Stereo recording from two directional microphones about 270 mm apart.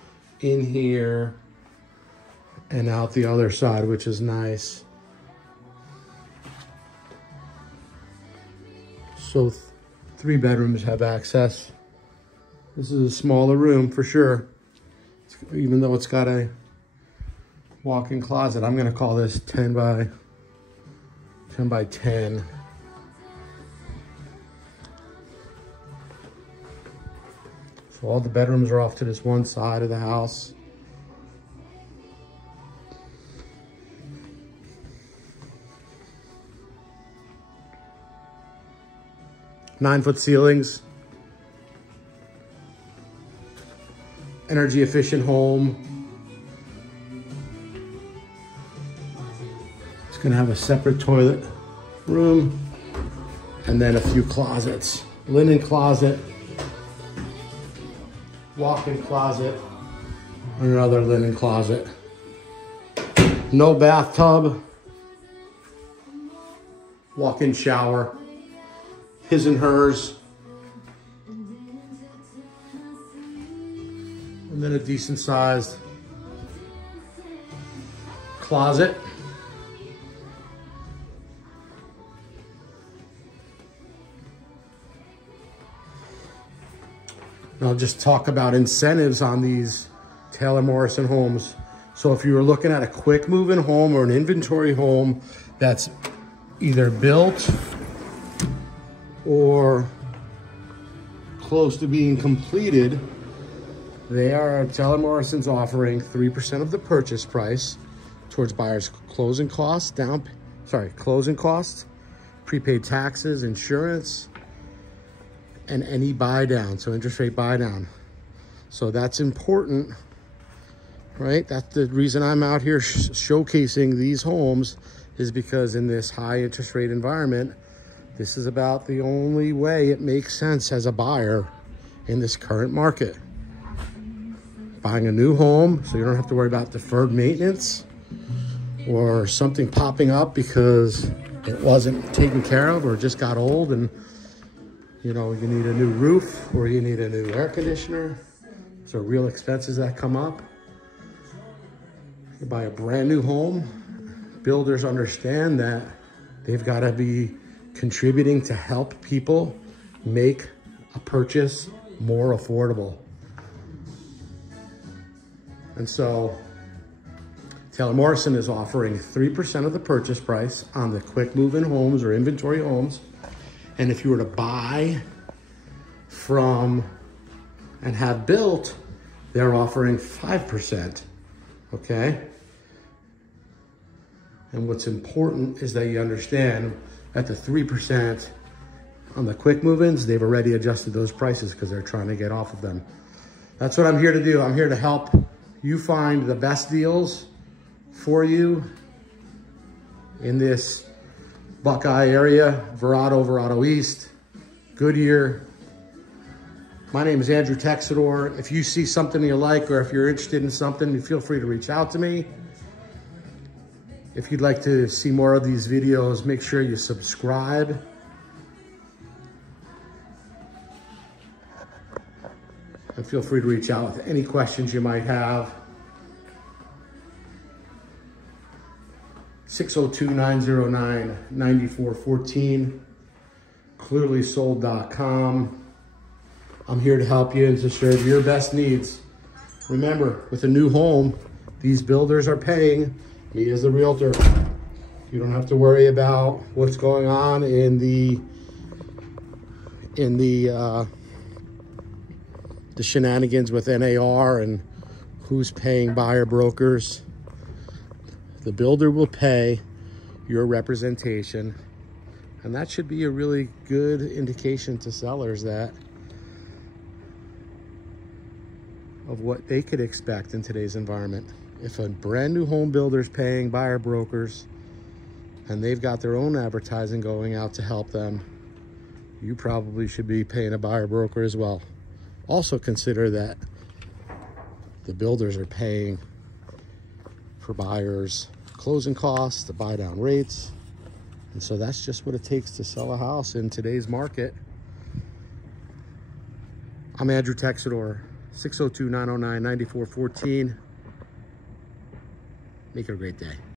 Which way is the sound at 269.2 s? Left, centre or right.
Centre.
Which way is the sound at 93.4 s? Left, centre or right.
Centre.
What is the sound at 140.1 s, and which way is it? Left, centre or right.
Speech, centre.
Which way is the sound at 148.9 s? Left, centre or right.
Centre.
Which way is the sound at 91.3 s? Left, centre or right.
Centre.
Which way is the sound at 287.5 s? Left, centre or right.
Centre.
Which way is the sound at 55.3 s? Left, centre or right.
Centre.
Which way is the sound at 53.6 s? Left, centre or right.
Centre.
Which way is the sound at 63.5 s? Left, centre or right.
Centre.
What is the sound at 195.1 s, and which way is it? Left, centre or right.
A man's voice, left.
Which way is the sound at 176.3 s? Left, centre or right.
Centre.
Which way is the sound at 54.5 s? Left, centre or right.
Right.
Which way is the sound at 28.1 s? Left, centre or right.
Centre.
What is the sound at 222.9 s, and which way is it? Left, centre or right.
Speech, centre.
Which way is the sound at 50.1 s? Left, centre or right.
Centre.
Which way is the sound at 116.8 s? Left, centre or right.
Centre.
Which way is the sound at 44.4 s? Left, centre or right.
Centre.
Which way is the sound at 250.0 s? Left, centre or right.
Centre.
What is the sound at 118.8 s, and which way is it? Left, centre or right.
Speech, centre.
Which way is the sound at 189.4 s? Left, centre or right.
Centre.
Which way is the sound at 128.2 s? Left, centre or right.
Centre.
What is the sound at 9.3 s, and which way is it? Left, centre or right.
Speech, centre.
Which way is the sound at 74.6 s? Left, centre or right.
Centre.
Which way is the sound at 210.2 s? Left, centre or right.
Centre.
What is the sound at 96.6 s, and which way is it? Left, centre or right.
Speech, centre.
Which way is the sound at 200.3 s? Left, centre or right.
Centre.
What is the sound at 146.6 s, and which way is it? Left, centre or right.
Speech, centre.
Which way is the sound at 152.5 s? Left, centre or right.
Centre.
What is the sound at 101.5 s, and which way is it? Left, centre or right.
Speech, centre.